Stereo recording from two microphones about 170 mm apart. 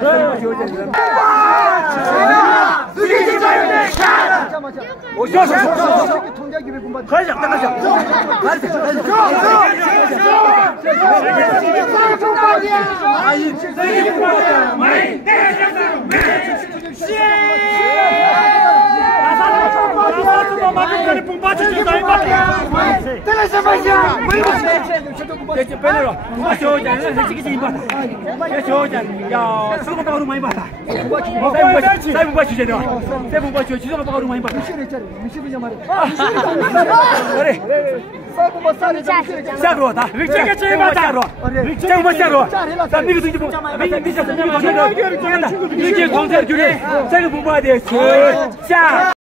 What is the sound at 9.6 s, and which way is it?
Chatter, 50° right (ahead or behind).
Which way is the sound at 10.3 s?
45° right (ahead or behind).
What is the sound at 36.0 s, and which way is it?
A man's voice, 5° right (ahead or behind).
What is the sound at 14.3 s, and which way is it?
Speech, 45° left (ahead or behind).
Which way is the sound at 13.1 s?
20° left (ahead or behind).